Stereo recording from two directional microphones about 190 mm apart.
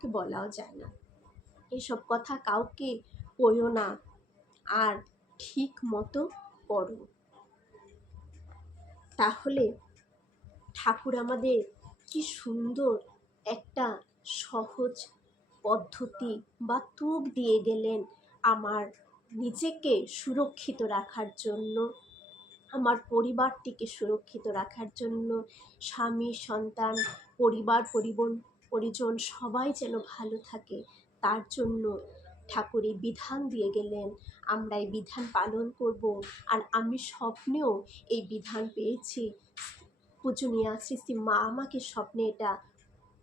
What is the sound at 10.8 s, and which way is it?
Speech, 30° left (ahead or behind).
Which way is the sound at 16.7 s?
30° left (ahead or behind).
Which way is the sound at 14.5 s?
15° left (ahead or behind).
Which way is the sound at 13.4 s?
30° left (ahead or behind).